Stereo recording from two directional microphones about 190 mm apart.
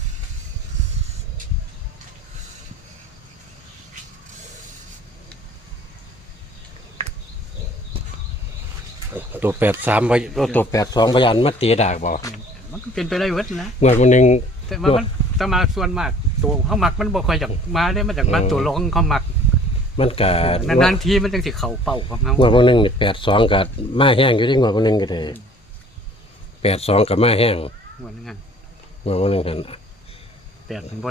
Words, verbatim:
ตัวแปดสามตัวแปดสองพยานมาตีดากบ่มันก็เป็นไปได้เวิร์ดนะเมื่อวันหนึ่งแต่มันจะมาส่วนมากตัวเขาหมักมันบ่ค่อยจากมาได้มาจากมาตัวร้องเขาหมักมันกะนานๆทีมันจังสิเข่าเป่าของเขาเมื่อวันหนึ่งแปดสองกับมาแห้งอยู่ที่เมื่อวันหนึ่งก็ได้แปดสองกับมาแห้งเมื่อวันหนึ่งเมื่อวันหนึ่งกันแปด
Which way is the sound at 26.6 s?
30° left (ahead or behind).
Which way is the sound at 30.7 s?
Centre (ahead or behind).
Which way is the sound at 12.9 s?
Centre (ahead or behind).